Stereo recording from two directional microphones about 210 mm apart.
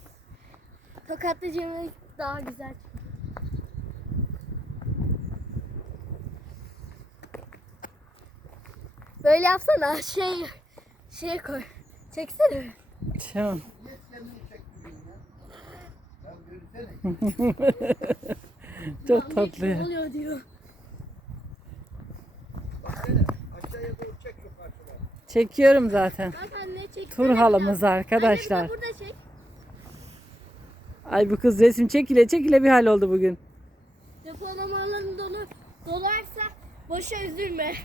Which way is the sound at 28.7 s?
60° right (ahead or behind).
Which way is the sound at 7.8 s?
40° left (ahead or behind).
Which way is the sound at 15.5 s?
20° right (ahead or behind).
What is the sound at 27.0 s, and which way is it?
Speech, 5° right (ahead or behind).